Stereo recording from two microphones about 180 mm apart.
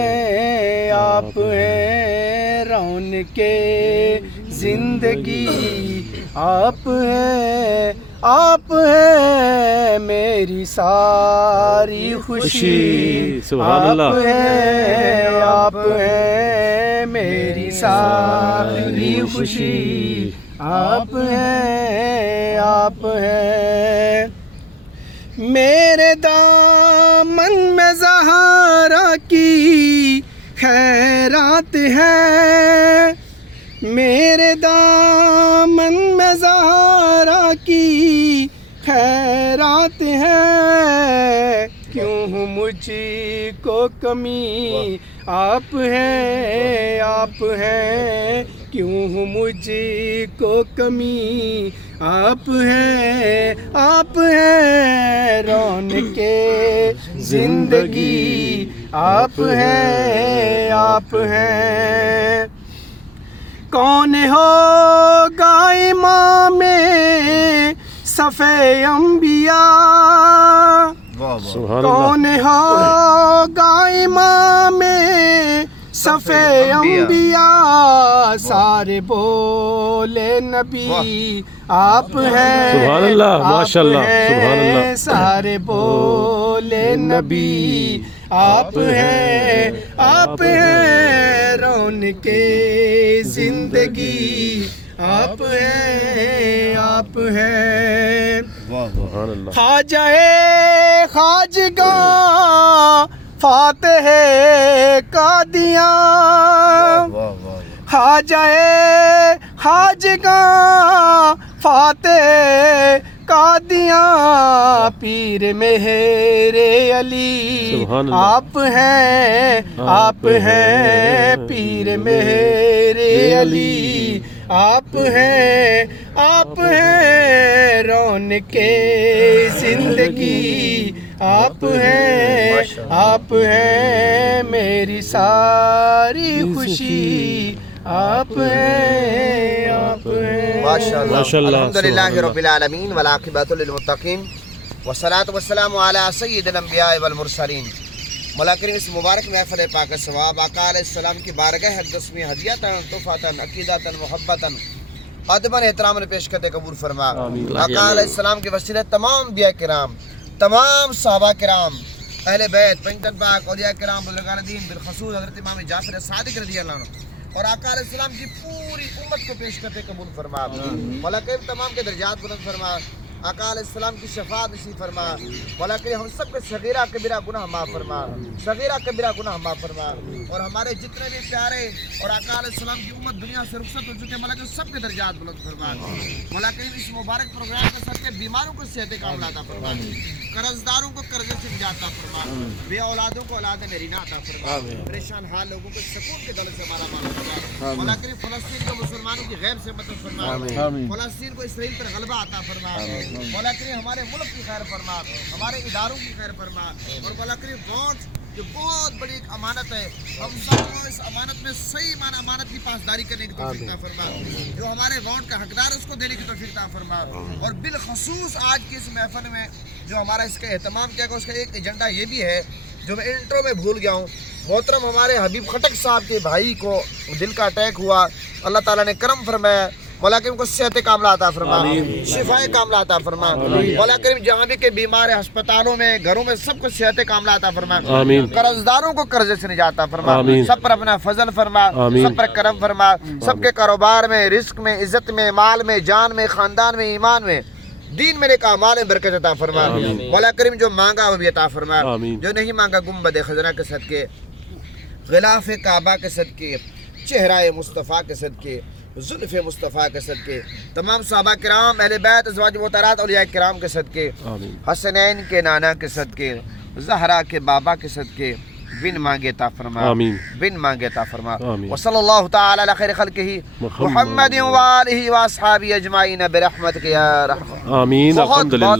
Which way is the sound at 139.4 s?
45° right (ahead or behind).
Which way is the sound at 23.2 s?
30° right (ahead or behind).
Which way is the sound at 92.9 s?
90° right.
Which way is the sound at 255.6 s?
65° right (ahead or behind).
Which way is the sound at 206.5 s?
70° right (ahead or behind).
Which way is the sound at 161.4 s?
50° right (ahead or behind).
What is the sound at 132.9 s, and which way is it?
Mantra, 35° right (ahead or behind).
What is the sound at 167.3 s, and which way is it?
Speech, 55° right (ahead or behind).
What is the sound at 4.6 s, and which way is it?
Music, 10° left (ahead or behind).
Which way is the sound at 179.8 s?
45° right (ahead or behind).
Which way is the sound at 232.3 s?
40° right (ahead or behind).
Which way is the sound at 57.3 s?
15° right (ahead or behind).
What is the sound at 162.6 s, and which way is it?
Speech, 55° right (ahead or behind).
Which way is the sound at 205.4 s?
20° right (ahead or behind).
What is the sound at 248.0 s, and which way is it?
Speech, 45° right (ahead or behind).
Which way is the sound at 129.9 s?
50° right (ahead or behind).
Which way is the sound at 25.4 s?
45° right (ahead or behind).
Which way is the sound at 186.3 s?
55° right (ahead or behind).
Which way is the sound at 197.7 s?
35° right (ahead or behind).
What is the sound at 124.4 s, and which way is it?
Speech, 45° right (ahead or behind).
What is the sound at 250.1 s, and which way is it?
A man's voice, 65° right (ahead or behind).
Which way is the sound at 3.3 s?
35° left (ahead or behind).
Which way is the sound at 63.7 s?
10° right (ahead or behind).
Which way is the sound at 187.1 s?
50° right (ahead or behind).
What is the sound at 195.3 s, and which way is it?
Speech, 50° right (ahead or behind).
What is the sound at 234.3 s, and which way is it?
Speech, 40° right (ahead or behind).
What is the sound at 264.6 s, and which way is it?
Speech, 20° right (ahead or behind).